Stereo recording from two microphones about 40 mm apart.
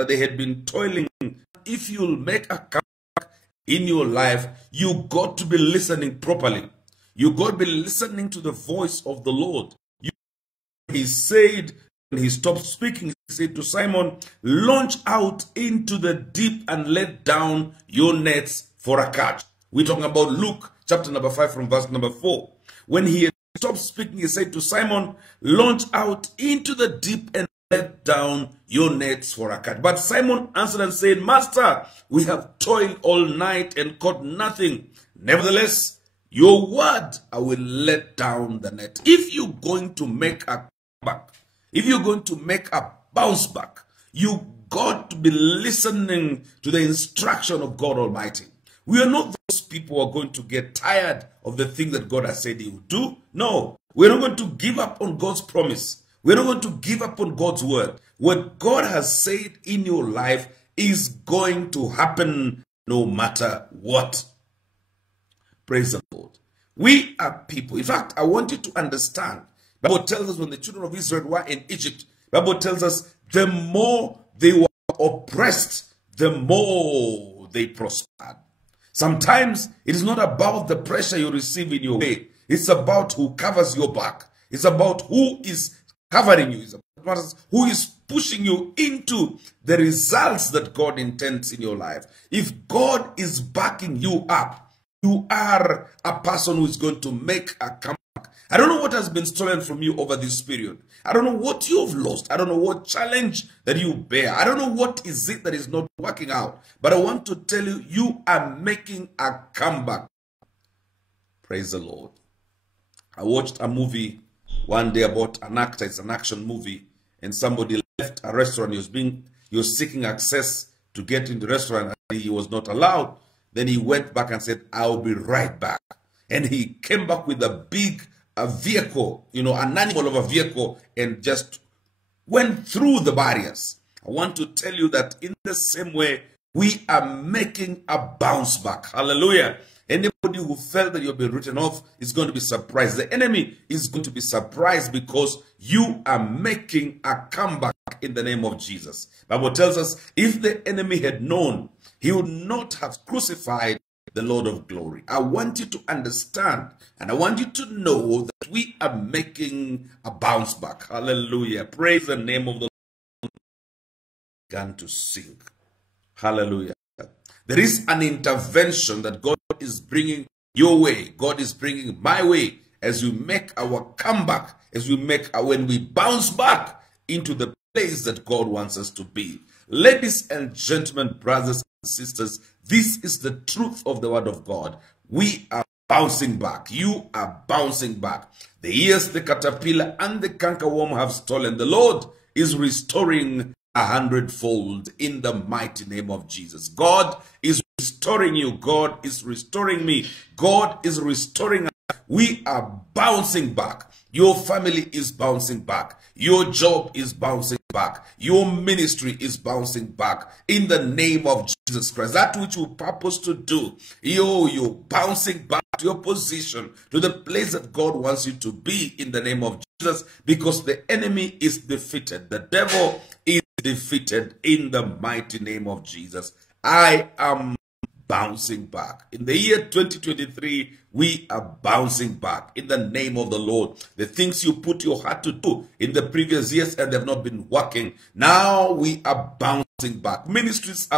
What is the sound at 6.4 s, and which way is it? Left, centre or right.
Speech, centre.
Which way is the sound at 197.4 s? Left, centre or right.
Centre.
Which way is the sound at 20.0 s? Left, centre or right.
Left.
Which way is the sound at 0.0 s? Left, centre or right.
Left.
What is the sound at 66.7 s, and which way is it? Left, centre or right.
A man's voice, centre.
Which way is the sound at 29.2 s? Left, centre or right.
Left.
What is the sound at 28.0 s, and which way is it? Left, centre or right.
Speech, left.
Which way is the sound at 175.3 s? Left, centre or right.
Centre.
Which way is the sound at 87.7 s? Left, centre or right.
Centre.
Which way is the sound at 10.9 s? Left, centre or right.
Left.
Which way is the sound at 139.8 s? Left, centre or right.
Centre.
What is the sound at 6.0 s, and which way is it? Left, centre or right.
Speech, left.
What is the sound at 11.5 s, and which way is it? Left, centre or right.
Speech, left.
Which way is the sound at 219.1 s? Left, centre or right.
Centre.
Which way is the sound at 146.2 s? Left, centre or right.
Centre.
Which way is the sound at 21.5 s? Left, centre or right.
Centre.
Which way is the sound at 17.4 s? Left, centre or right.
Centre.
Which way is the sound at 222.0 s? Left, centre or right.
Centre.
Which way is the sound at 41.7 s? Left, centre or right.
Centre.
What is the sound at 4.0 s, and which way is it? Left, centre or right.
Speech, centre.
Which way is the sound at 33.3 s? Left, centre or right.
Left.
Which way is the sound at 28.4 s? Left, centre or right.
Centre.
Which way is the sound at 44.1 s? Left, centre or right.
Centre.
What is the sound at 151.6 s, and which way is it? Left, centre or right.
Speech, centre.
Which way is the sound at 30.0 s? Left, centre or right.
Centre.